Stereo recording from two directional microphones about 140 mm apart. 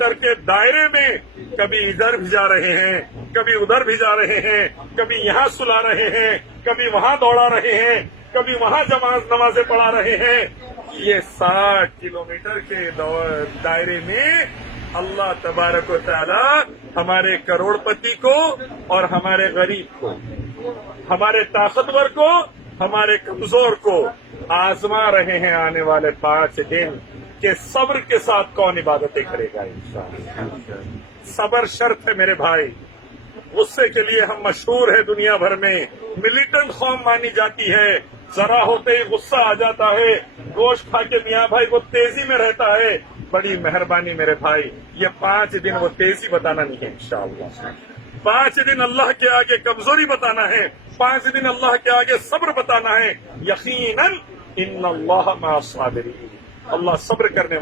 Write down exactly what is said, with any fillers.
के दायरे में कभी इधर भिजा रहे हैं, कभी उधर भिजा रहे हैं, कभी यहाँ सुला रहे हैं, कभी वहाँ दौड़ा रहे हैं, कभी वहाँ जमात नमाजें पढ़ा रहे हैं। ये साठ किलोमीटर के दायरे में अल्लाह तबारक व तआला हमारे करोड़पति को और हमारे गरीब को, हमारे ताकतवर को, हमारे कमजोर को आजमा रहे हैं आने वाले पांच दिन के सब्र के साथ कौन इबादतें करेगा। इंशाअल्लाह सब्र शर्त है मेरे भाई। गुस्से के लिए हम मशहूर है दुनिया भर में, मिलिटेंट कौम मानी जाती है। जरा होते ही गुस्सा आ जाता है, गोश्त खा के मियाँ भाई वो तेजी में रहता है। बड़ी मेहरबानी मेरे भाई, ये पांच दिन वो तेजी बताना नहीं है। इंशाअल्लाह पांच दिन अल्लाह के आगे कमजोरी बताना है, पांच दिन अल्लाह के आगे सब्र बताना है। यकीनन इन्नल्लाह मअस साबिरीन, अल्लाह सब्र करने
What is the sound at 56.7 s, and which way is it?
A man's voice, 20° left (ahead or behind).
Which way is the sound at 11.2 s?
20° left (ahead or behind).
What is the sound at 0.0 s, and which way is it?
A man's voice, 25° left (ahead or behind).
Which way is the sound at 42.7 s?
20° left (ahead or behind).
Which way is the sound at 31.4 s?
20° left (ahead or behind).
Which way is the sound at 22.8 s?
20° left (ahead or behind).